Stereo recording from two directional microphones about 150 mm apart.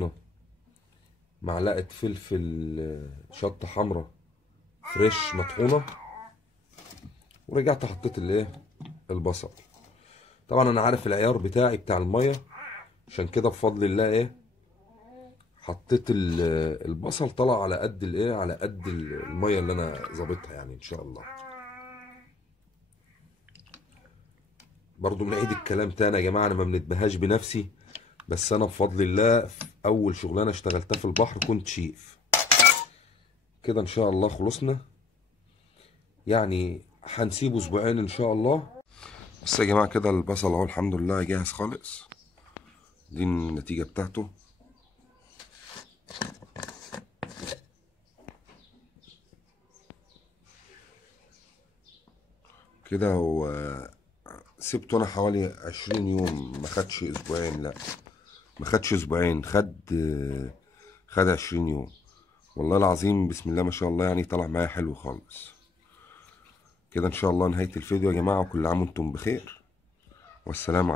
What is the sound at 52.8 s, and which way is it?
Speech, 10° left (ahead or behind).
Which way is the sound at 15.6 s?
30° left (ahead or behind).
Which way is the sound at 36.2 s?
40° left (ahead or behind).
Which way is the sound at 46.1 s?
30° left (ahead or behind).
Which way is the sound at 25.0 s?
45° left (ahead or behind).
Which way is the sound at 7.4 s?
40° left (ahead or behind).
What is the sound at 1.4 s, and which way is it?
Speech, 35° left (ahead or behind).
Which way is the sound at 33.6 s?
35° left (ahead or behind).